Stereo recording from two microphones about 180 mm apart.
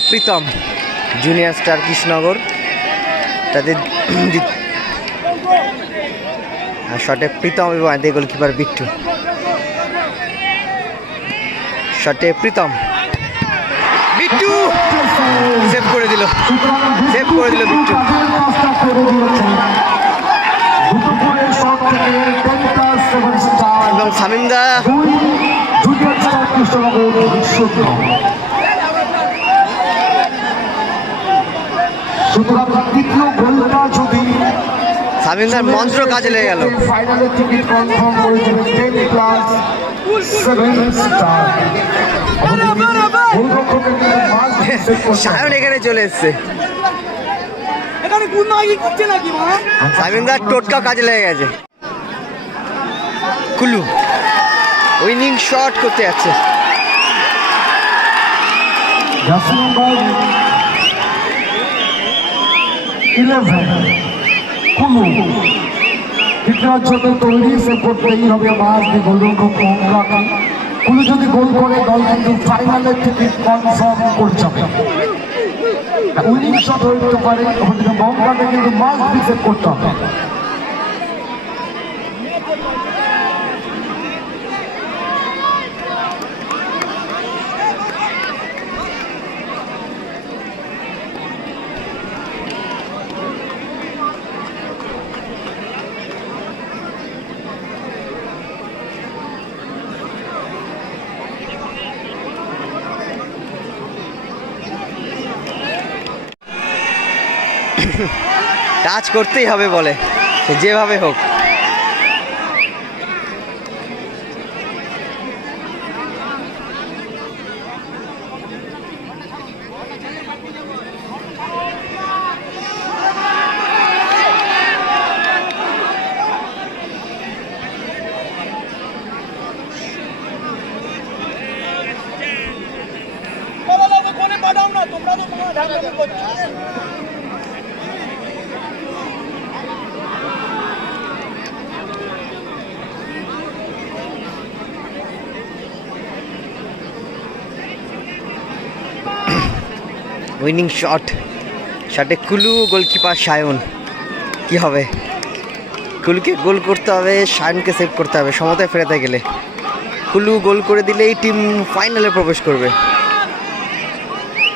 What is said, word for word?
Pritam junior star Krishnanagar তাদের শটে প্রীতম এবং আদের গোলকিপার বিট্টু। শটে প্রীতম, বিট্টু সেভ করে দিল, সেভ করে দিল বিট্টু। এবং শামিমদা শামিমদার মন্ত্র কাজে লেগে গেল। সায়ন এখানে চলে এসছে, শামিমদার টোটকা কাজে লেগে গেছে। কুলু উইনিং শট করতে যাচ্ছে। জিতবার জন্য তৈরি, সে করতেই হবে মাস দি গোলরক্ষক মোহাম্মদ। কুলু যদি গোল করে দল কিন্তু ফাইনালের টিকিট কনফার্ম করছে। উইনিং শট হতে পারে, মোহাম্মদকে কিন্তু মাস দি সেভ করতে হবে। টাচ করতেই হবে বলে, সে যেভাবে হোক। উইনিং শট, শটে কুলু, গোলকিপার সায়ন। কি হবে? কুলুকে গোল করতে হবে, সায়নকে সেভ করতে হবে সমতায় ফেরাতে গেলে। কুলু গোল করে দিলেই টিম ফাইনালে প্রবেশ করবে।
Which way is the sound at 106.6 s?
35° left (ahead or behind).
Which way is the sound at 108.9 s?
5° left (ahead or behind).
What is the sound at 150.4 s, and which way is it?
Speech, 5° left (ahead or behind).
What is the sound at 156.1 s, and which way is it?
Speech, 10° left (ahead or behind).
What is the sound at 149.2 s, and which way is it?
Basketball bounce, 5° left (ahead or behind).